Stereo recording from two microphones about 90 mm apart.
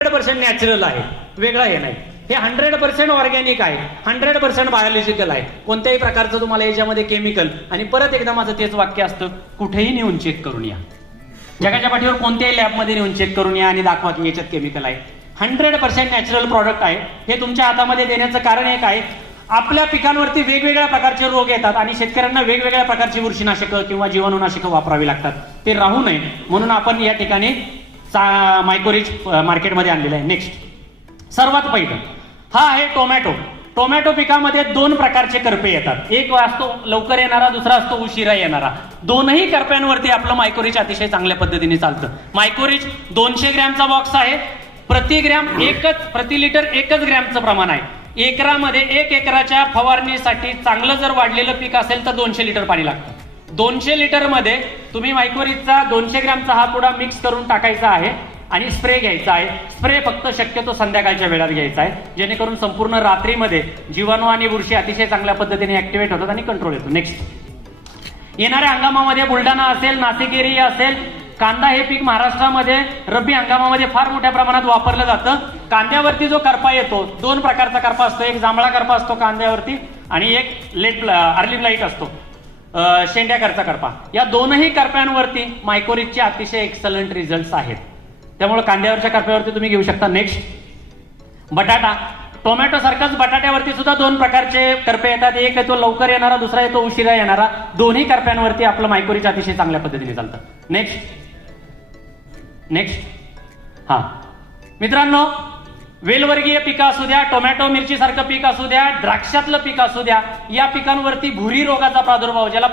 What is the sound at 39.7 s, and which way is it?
A woman's voice, 30° right (ahead or behind).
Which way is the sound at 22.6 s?
30° right (ahead or behind).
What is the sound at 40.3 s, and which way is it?
A woman's voice, 15° right (ahead or behind).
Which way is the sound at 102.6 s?
20° right (ahead or behind).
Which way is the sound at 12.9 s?
25° right (ahead or behind).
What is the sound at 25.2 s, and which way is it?
A man's voice, 55° right (ahead or behind).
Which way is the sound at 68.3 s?
20° right (ahead or behind).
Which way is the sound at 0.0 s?
35° right (ahead or behind).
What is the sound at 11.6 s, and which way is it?
Speech, 15° left (ahead or behind).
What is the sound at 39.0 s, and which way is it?
A woman's voice, 20° right (ahead or behind).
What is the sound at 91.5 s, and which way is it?
A man's voice, 20° right (ahead or behind).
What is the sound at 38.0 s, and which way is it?
A man's voice, 5° right (ahead or behind).